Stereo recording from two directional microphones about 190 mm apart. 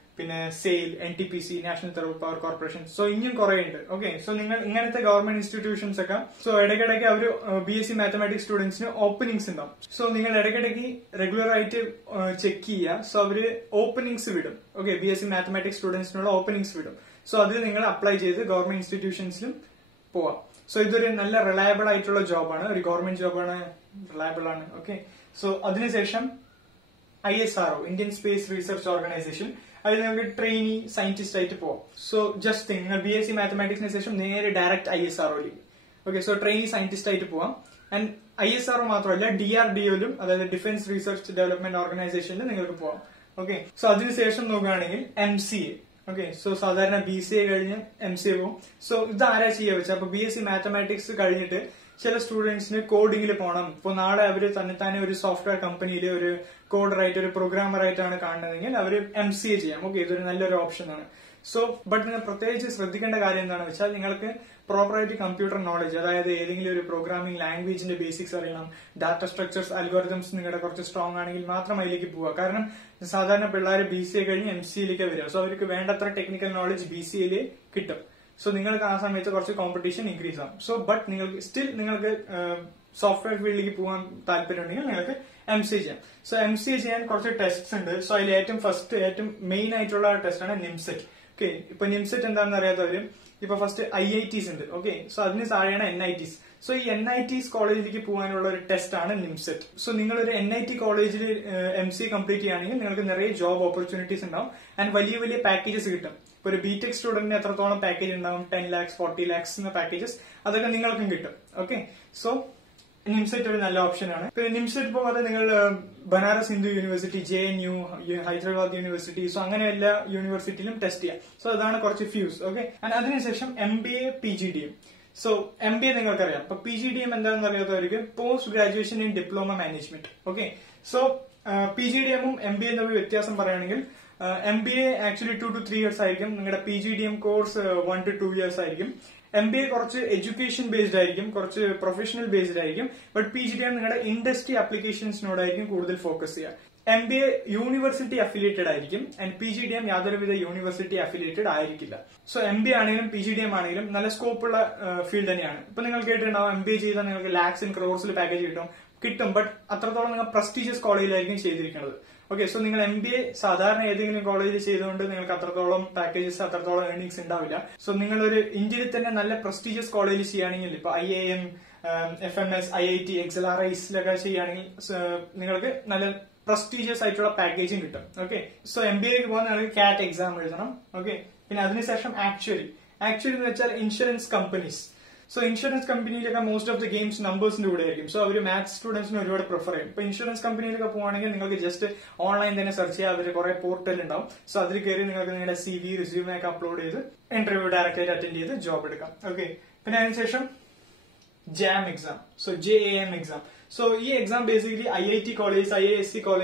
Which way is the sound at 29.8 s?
20° right (ahead or behind).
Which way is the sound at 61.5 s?
15° right (ahead or behind).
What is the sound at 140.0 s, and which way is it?
Speech, 15° right (ahead or behind).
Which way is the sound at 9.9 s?
15° right (ahead or behind).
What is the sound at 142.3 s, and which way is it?
Speech, 15° right (ahead or behind).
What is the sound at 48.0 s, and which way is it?
Speech, 15° right (ahead or behind).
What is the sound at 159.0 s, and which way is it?
Speech, 15° right (ahead or behind).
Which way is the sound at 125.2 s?
25° right (ahead or behind).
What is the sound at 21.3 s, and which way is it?
A man's voice, 20° right (ahead or behind).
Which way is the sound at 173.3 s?
20° right (ahead or behind).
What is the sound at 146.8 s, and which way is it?
Speech, 15° right (ahead or behind).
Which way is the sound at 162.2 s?
15° right (ahead or behind).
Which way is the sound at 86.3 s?
15° right (ahead or behind).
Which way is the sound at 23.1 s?
20° right (ahead or behind).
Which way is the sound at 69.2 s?
15° right (ahead or behind).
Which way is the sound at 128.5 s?
20° right (ahead or behind).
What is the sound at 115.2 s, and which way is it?
Speech, 20° right (ahead or behind).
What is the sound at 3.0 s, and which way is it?
Speech, 15° right (ahead or behind).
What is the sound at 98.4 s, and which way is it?
Speech, 15° right (ahead or behind).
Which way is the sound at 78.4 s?
15° right (ahead or behind).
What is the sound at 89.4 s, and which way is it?
Speech, 15° right (ahead or behind).